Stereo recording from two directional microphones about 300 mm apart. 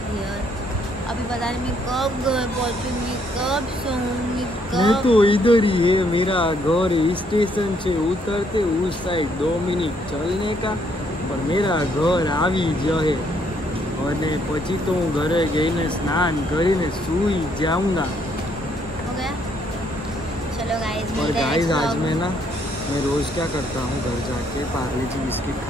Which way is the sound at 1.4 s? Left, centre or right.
Centre.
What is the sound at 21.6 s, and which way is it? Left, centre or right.
Speech, centre.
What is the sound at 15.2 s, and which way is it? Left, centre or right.
Speech, centre.